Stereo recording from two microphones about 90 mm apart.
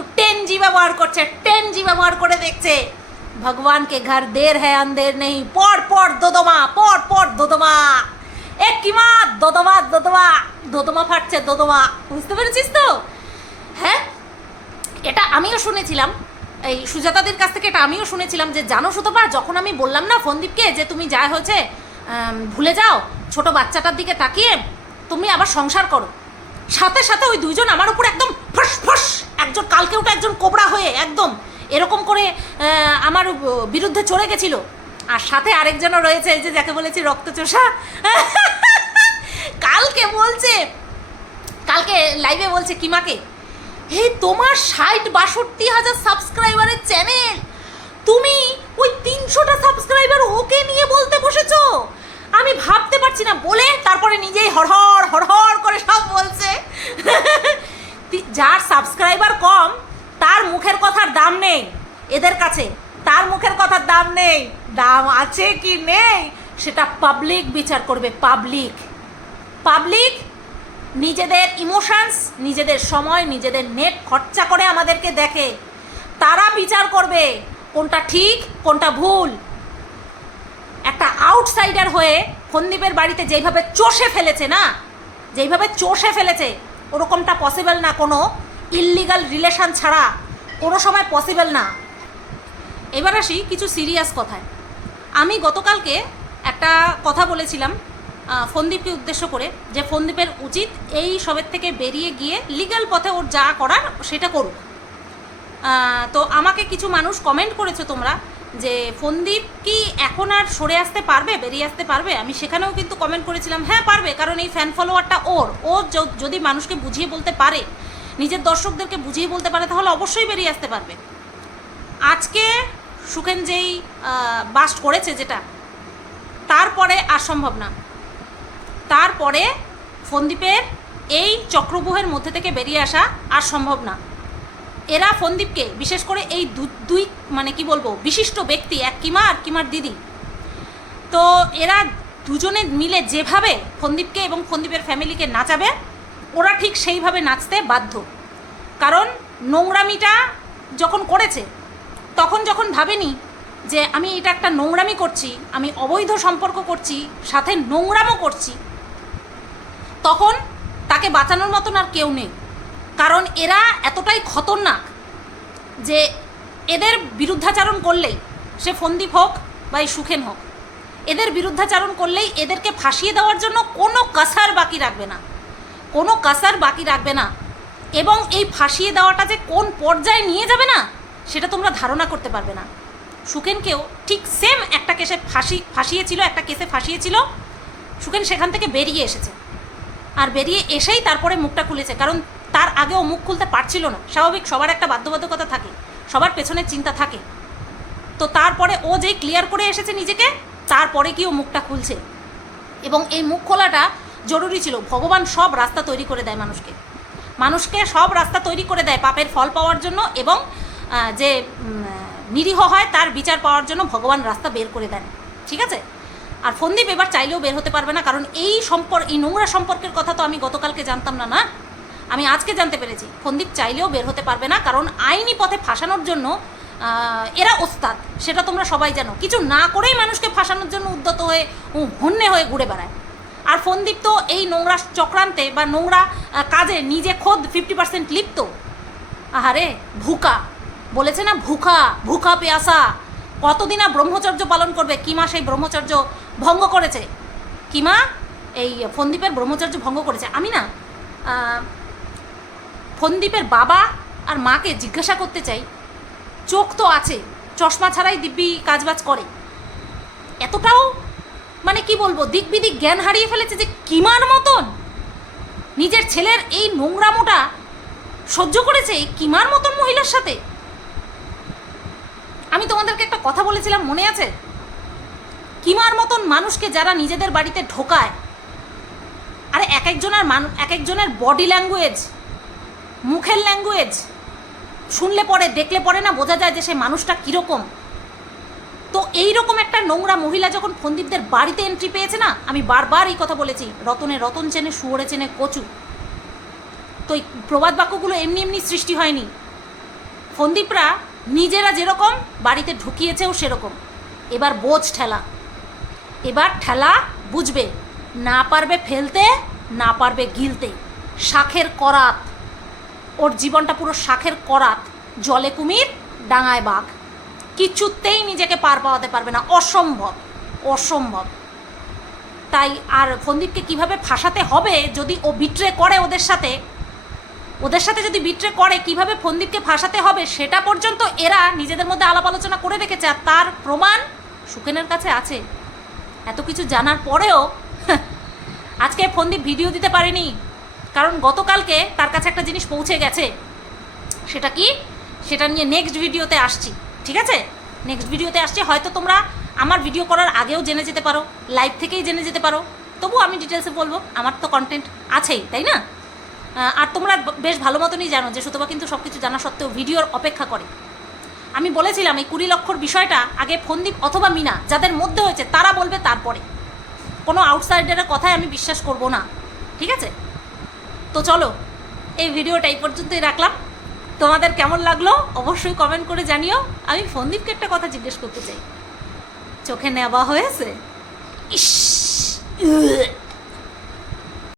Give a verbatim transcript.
Ten জি ব্যবহার করছে, ten জি ব্যবহার করে দেখছে। ভগবানকে ঘর দের হ্যাঁ अंधेर नहीं, পর পর দোদমা, পর পর দোদমা, এক কিমা দোদমা দোদমা দোদমা ফাটছে দোদমা। বুঝতে পেরেছিস তো? হ্যাঁ, এটা আমিও শুনেছিলাম এই সুজাতাদের কাছ থেকে, এটা আমিও শুনেছিলাম যে জানো সুতপা, যখন আমি বললাম না ফোনদীপকে যে তুমি যা হয়েছে ভুলে যাও, ছোট বাচ্চাটার দিকে তাকিয়ে তুমি আবার সংসার করো, সাথে সাথে ওই দুইজন আমার উপর একদম ফস ফস, একজন কালকে ওটা একজন কোবরা হয়ে একদম এরকম করে আমার বিরুদ্ধে চলে গেছিল। আর সাথে আরেকজনও রয়েছে, এই যে যাকে বলেছি রক্তচোষা, কালকে বলছে, কালকে লাইভে বলছে কিমাকে, হে তোমার ষাট বাষট্টি হাজার সাবস্ক্রাইবারের চ্যানেল, তুমি ওই তিনশোটা সাবস্ক্রাইবার ওকে নিয়ে বলতে বসেছো, আমি ভাবতে পারছি না। বলে তারপরে নিজেই হড়হড় হড়হড় করে সব বলছে। যার সাবস্ক্রাইবার কম তার মুখের কথার দাম নেই এদের কাছে, তার মুখের কথার দাম নেই, দাম আছে কি নেই সেটা পাবলিক বিচার করবে। পাবলিক পাবলিক নিজেদের ইমোশনস, নিজেদের সময়, নিজেদের নেট খরচা করে আমাদেরকে দেখে, তারা বিচার করবে কোনটা ঠিক কোনটা ভুল। একটা আউটসাইডার হয়ে ফোনদীপের বাড়িতে যেইভাবে চষে ফেলেছে না, যেইভাবে চষে ফেলেছে, ওরকমটা পসিবল না, কোনো ইললিগাল রিলেশন ছাড়া কোনো সময় পসিবল না। এবার আসি কিছু সিরিয়াস কথায়। আমি গতকালকে একটা কথা বলেছিলাম ফোনদীপকে উদ্দেশ্য করে, যে ফোনদীপের উচিত এই সবের থেকে বেরিয়ে গিয়ে লিগ্যাল পথে ওর যা করার সেটা করুক। তো আমাকে কিছু মানুষ কমেন্ট করেছো তোমরা যে ফোনদীপ কি এখন আর সরে আসতে পারবে, বেরিয়ে আসতে পারবে? আমি সেখানেও কিন্তু কমেন্ট করেছিলাম হ্যাঁ পারবে, কারণ এই ফ্যান ফলোয়ারটা ওর, ও যদি মানুষকে বুঝিয়ে বলতে পারে, নিজের দর্শকদেরকে বুঝিয়ে বলতে পারে, তাহলে অবশ্যই বেরিয়ে আসতে পারবে। আজকে সুখেন যেই বাস্ট করেছে যেটা, তারপরে আর সম্ভব না। তারপরে ফোনদীপের এই চক্রব্যূহের মধ্যে থেকে বেরিয়ে আসা আর সম্ভব না। এরা ফোনদীপকে, বিশেষ করে এই দুই মানে কি বলবো বিশিষ্ট ব্যক্তি, এক কিমা আর কিমার দিদি, তো এরা দুজনে মিলে যেভাবে ফোনদীপকে এবং ফোনদীপের ফ্যামিলিকে নাচাবে, ওরা ঠিক সেইভাবে নাচতে বাধ্য। কারণ নোংরামিটা যখন করেছে, তখন যখন ভাবেনি যে আমি এটা একটা নোংরামি করছি, আমি অবৈধ সম্পর্ক করছি, সাথে নোংরামও করছি, তখন তাকে বাঁচানোর মতন আর কেউ নেই। কারণ এরা এতটাই খতরনাক যে এদের বিরুদ্ধাচারণ করলেই, সে ফোনদীপ হোক বা এই সুখেন হোক, এদের বিরুদ্ধাচারণ করলেই এদেরকে ফাঁসিয়ে দেওয়ার জন্য কোনো কাসার বাকি রাখবে না, কোনো কাসার বাকি রাখবে না। এবং এই ফাঁসিয়ে দেওয়াটা যে কোন পর্যায়ে নিয়ে যাবে না, সেটা তোমরা ধারণা করতে পারবে না। সুখেনকেও ঠিক সেম একটা কেসে ফাঁসি ফাঁসিয়েছিল, একটা কেসে ফাঁসিয়েছিল, সুখেন সেখান থেকে বেরিয়ে এসেছে। আর বেরিয়ে এসেই তারপরে মুখটা খুলেছে, কারণ তার আগেও মুখ খুলতে পারছিল না। স্বাভাবিক, সবার একটা বাধ্যবাধকতা থাকে, সবার পেছনে চিন্তা থাকে। তো তারপরে ও যেই ক্লিয়ার করে এসেছে নিজেকে, তারপরে কি ও মুখটা খুলছে। এবং এই মুখ খোলাটা জরুরি ছিল। ভগবান সব রাস্তা তৈরি করে দেয় মানুষকে, মানুষকে সব রাস্তা তৈরি করে দেয় পাপের ফল পাওয়ার জন্য, এবং যে নিরীহ হয় তার বিচার পাওয়ার জন্য ভগবান রাস্তা বের করে দেন, ঠিক আছে। আর ফন্দীপ এবার চাইলেও বের হতে পারবে না, কারণ এই সম্পর্ক এই নোংরা সম্পর্কের কথা তো আমি গতকালকে জানতাম না, না আমি আজকে জানতে পেরেছি। ফন্দীপ চাইলেও বের হতে পারবে না, কারণ আইনি পথে ফাঁসানোর জন্য এরা ওস্তাদ, সেটা তোমরা সবাই জানো। কিছু না করেই মানুষকে ফাঁসানোর জন্য উদ্যত হয়ে হন্যে হয়ে ঘুরে বেড়ায়। আর ফন্দীপ তো এই নোংরা চক্রান্তে বা নোংরা কাজে নিজে খোদ ফিফটি পার্সেন্ট লিপ্ত। আহারে ভুকা, বলেছে না ভুকা ভুকা পেয়াসা, কতদিন আর ব্রহ্মচর্য পালন করবে। কিমা সেই ব্রহ্মচর্য ভঙ্গ করেছে, কিমা এই ফন্দীপের ব্রহ্মচর্য ভঙ্গ করেছে। আমি না ফন্দীপের বাবা আর মাকে জিজ্ঞাসা করতে চাই, চোখ তো আছে, চশমা ছাড়াই দিব্যি কাজবাজ করে, এতটাও মানে কি বলবো দিক বিদিক জ্ঞান হারিয়ে ফেলেছে যে কিমার মতন নিজের ছেলের এই নোংরামোটা সহ্য করেছে এই কিমার মতন মহিলার সাথে। আমি তোমাদেরকে একটা কথা বলেছিলাম, মনে আছে? কিমার মতন মানুষকে যারা নিজেদের বাড়িতে ঢোকায়, আরে এক একজনের মান এক একজনের বডি ল্যাঙ্গুয়েজ, মুখের ল্যাঙ্গুয়েজ শুনলে পরে দেখলে পরে না বোঝা যায় যে সে মানুষটা কীরকম। তো এইরকম একটা নোংরা মহিলা যখন ফন্দীপদের বাড়িতে এন্ট্রি পেয়েছে না, আমি বারবার এই কথা বলেছি, রতনে রতন চেনে শুয়োরে চেনে কচু। তো এই প্রবাদ বাক্যগুলো এমনি এমনি সৃষ্টি হয়নি। ফন্দীপরা নিজেরা যেরকম বাড়িতে ঢুকিয়েছেও সেরকম। এবার বোঝ ঠেলা, এবার ঠেলা বুঝবে, না পারবে ফেলতে, না পারবে গিলতে। শাখের করাত, ওর জীবনটা পুরো শাখের করাত, জলে কুমির ডাঙায় বাঘ, কিছুতেই নিজেকে পার পাওয়াতে পারবে না, অসম্ভব অসম্ভব। তাই আর ফন্দীপকে কিভাবে ফাঁসাতে হবে, যদি ও বিট্রে করে ওদের সাথে, ওদের সাথে যদি বিট্রে করে কিভাবে ফন্দীপকে ফাঁসাতে হবে সেটা পর্যন্ত এরা নিজেদের মধ্যে আলাপ আলোচনা করে রেখেছে। আর তার প্রমাণ সুকেনের কাছে আছে। এত কিছু জানার পরেও আজকে ফন্দীপ ভিডিও দিতে পারেনি, কারণ গতকালকে তার কাছে একটা জিনিস পৌঁছে গেছে। সেটা কি, সেটা নিয়ে নেক্সট ভিডিওতে আসছি, ঠিক আছে? নেক্সট ভিডিওতে আসছি। হয়তো তোমরা আমার ভিডিও করার আগেও জেনে যেতে পারো, লাইভ থেকেই জেনে যেতে পারো, তবু আমি ডিটেলসে বলবো, আমার তো কন্টেন্ট আছেই, তাই না? আর তোমরা বেশ ভালো মতনই জানো যে সুতপা কিন্তু সব কিছু জানা সত্ত্বেও ভিডিওর অপেক্ষা করে। আমি বলেছিলাম এই কুড়ি লক্ষর বিষয়টা আগে ফন্দীপ অথবা মিনা যাদের মধ্যে হয়েছে তারা বলবে, তারপরে কোনো আউটসাইডারের কথায় আমি বিশ্বাস করব না, ঠিক আছে? তো চলো এই ভিডিওটা এই পর্যন্তই রাখলাম। তোমাদের কেমন লাগলো অবশ্যই কমেন্ট করে জানিও। আমি ফন্দীপকে একটা কথা জিজ্ঞেস করতে চাই, চোখে নেওয়া হয়েছে? ইস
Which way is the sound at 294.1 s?
15° right (ahead or behind).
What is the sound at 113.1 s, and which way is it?
A woman's voice, 5° right (ahead or behind).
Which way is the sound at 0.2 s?
5° right (ahead or behind).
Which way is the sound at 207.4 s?
10° right (ahead or behind).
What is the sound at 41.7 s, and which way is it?
A woman's voice, 5° right (ahead or behind).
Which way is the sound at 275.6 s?
10° right (ahead or behind).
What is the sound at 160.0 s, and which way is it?
A woman's voice, 5° right (ahead or behind).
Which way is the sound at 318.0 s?
10° right (ahead or behind).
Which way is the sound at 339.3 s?
5° right (ahead or behind).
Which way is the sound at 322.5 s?
10° right (ahead or behind).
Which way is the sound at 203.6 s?
5° right (ahead or behind).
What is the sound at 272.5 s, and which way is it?
A woman's voice, 10° right (ahead or behind).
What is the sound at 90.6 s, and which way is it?
A woman's voice, 35° right (ahead or behind).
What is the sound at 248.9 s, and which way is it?
A woman's voice, 10° right (ahead or behind).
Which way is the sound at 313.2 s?
10° right (ahead or behind).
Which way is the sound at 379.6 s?
10° right (ahead or behind).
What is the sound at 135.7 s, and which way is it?
A woman's voice, 5° right (ahead or behind).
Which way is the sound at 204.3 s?
5° right (ahead or behind).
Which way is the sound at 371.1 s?
5° right (ahead or behind).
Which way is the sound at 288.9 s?
10° right (ahead or behind).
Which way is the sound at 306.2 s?
10° right (ahead or behind).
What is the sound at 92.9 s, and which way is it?
A woman's voice, 10° right (ahead or behind).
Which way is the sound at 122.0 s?
5° right (ahead or behind).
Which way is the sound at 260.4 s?
10° right (ahead or behind).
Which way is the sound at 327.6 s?
5° right (ahead or behind).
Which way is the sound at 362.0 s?
5° right (ahead or behind).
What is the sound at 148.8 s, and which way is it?
A woman's voice, 10° right (ahead or behind).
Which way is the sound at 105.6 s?
5° right (ahead or behind).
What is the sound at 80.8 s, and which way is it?
A woman's voice, 25° right (ahead or behind).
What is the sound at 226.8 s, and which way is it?
A woman's voice, 5° right (ahead or behind).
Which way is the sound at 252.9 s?
10° right (ahead or behind).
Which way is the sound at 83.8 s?
10° right (ahead or behind).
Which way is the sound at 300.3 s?
10° right (ahead or behind).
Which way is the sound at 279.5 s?
10° right (ahead or behind).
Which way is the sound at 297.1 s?
15° right (ahead or behind).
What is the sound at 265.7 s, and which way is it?
A woman's voice, 10° right (ahead or behind).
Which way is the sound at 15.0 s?
10° right (ahead or behind).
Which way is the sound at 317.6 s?
Centre (ahead or behind).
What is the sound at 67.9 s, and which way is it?
A woman's voice, 20° right (ahead or behind).